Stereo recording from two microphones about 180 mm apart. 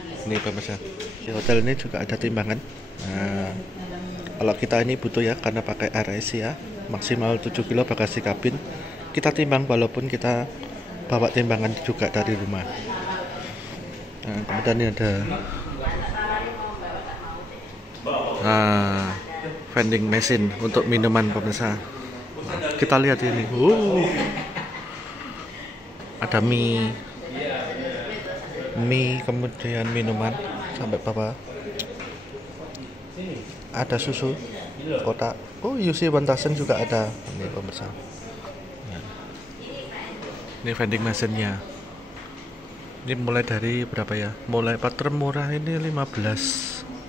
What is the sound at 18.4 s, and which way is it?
Speech, 20° right (ahead or behind).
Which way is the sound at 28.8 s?
15° right (ahead or behind).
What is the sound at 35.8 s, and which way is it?
A man's voice, 15° right (ahead or behind).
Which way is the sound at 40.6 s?
5° right (ahead or behind).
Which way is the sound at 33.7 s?
10° right (ahead or behind).